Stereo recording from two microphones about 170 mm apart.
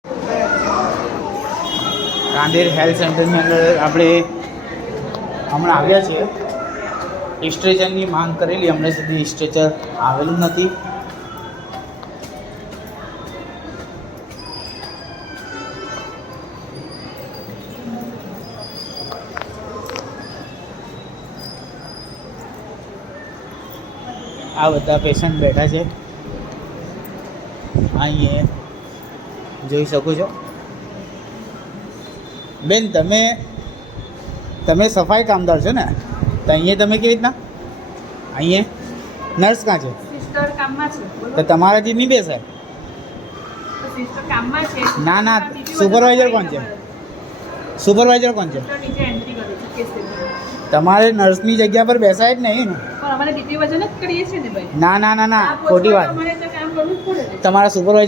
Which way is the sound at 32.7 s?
25° right (ahead or behind).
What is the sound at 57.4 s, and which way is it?
A man's voice, 20° right (ahead or behind).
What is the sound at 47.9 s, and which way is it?
A man's voice, 35° right (ahead or behind).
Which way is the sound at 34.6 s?
20° right (ahead or behind).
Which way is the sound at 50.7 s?
20° right (ahead or behind).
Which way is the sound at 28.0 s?
30° right (ahead or behind).